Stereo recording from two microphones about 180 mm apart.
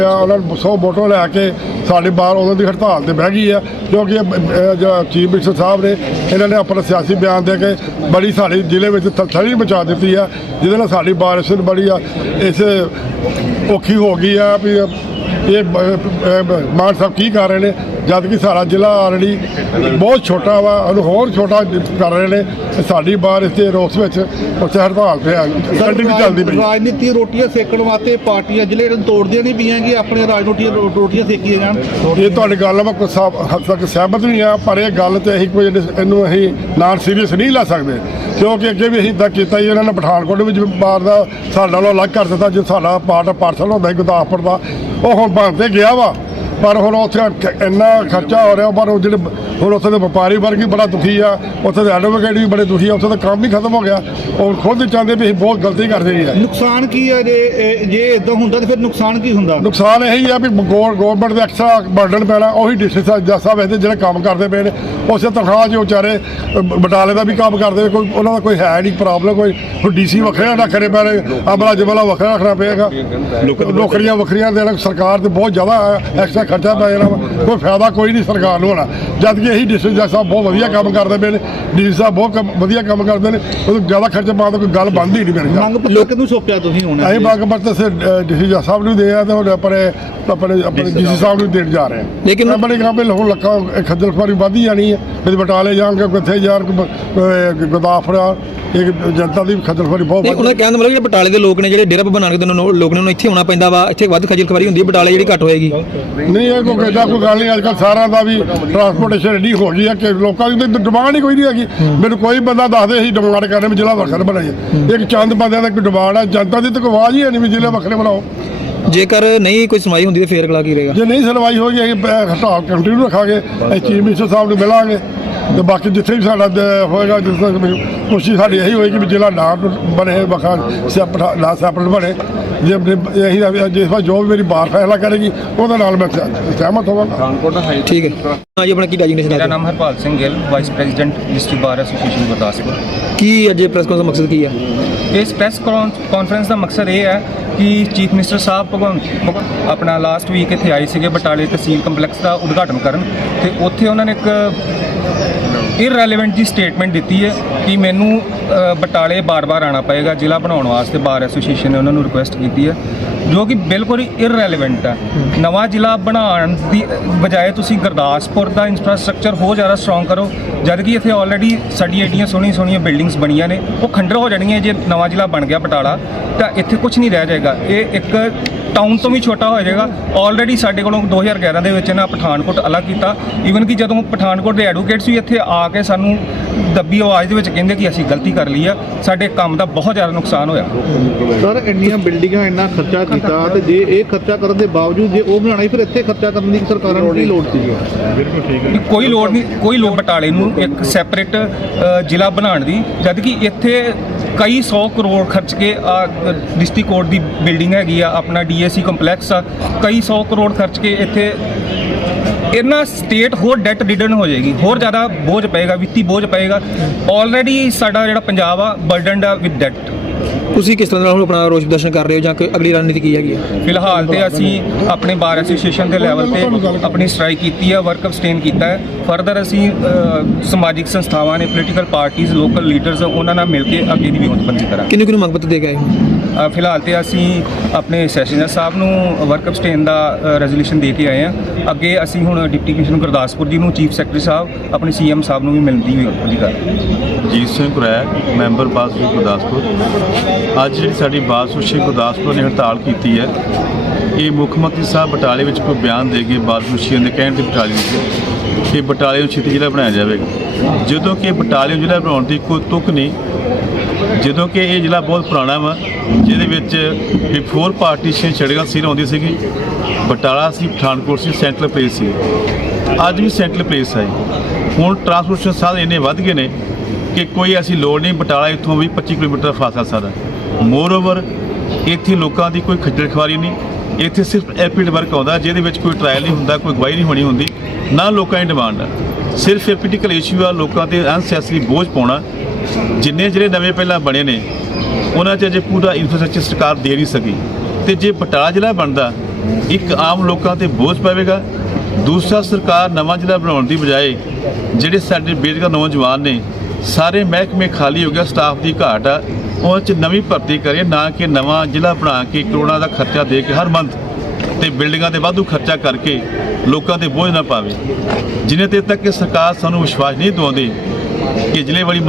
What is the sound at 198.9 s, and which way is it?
Speech, centre (ahead or behind).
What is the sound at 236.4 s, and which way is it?
Speech, centre (ahead or behind).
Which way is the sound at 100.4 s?
30° left (ahead or behind).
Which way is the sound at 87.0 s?
Centre (ahead or behind).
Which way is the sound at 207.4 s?
Centre (ahead or behind).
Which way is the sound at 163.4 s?
Centre (ahead or behind).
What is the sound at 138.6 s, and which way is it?
Speech, 35° left (ahead or behind).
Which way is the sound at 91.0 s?
5° left (ahead or behind).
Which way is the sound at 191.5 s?
35° right (ahead or behind).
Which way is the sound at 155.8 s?
Centre (ahead or behind).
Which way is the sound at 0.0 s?
5° left (ahead or behind).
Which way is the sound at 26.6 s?
35° right (ahead or behind).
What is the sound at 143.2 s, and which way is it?
Speech, 35° left (ahead or behind).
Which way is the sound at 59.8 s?
Centre (ahead or behind).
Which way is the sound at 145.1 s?
Centre (ahead or behind).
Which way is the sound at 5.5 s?
Centre (ahead or behind).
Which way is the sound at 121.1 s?
Centre (ahead or behind).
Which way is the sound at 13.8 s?
Centre (ahead or behind).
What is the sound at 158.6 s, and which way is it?
Speech, 5° left (ahead or behind).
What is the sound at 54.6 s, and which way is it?
A man's voice, centre (ahead or behind).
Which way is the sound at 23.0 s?
Centre (ahead or behind).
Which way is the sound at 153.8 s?
5° left (ahead or behind).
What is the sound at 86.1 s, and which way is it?
Speech, 35° right (ahead or behind).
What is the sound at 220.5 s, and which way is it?
Speech, 30° left (ahead or behind).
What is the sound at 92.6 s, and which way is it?
A man's voice, centre (ahead or behind).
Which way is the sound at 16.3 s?
5° left (ahead or behind).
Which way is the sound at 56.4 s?
35° right (ahead or behind).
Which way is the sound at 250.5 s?
Centre (ahead or behind).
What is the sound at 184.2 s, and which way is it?
Speech, centre (ahead or behind).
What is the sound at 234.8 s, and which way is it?
A man's voice, 35° left (ahead or behind).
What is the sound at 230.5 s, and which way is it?
Speech, 5° left (ahead or behind).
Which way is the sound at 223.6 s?
Centre (ahead or behind).